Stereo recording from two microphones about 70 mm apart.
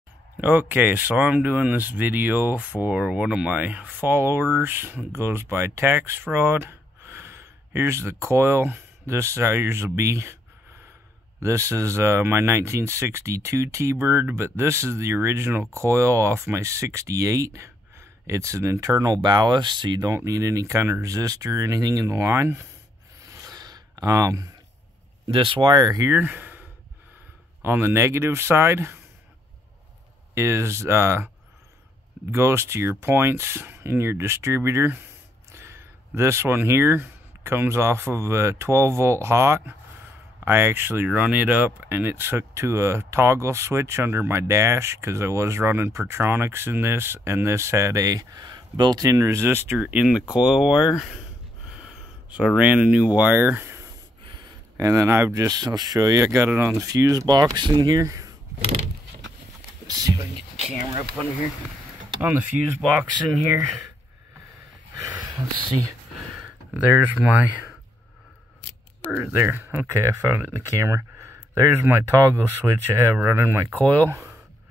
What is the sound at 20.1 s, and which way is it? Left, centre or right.
Speech, right.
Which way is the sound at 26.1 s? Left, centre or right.
Right.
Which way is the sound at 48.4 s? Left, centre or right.
Right.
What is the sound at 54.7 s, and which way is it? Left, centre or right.
Speech, right.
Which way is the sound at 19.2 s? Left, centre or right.
Right.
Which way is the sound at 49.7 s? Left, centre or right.
Centre.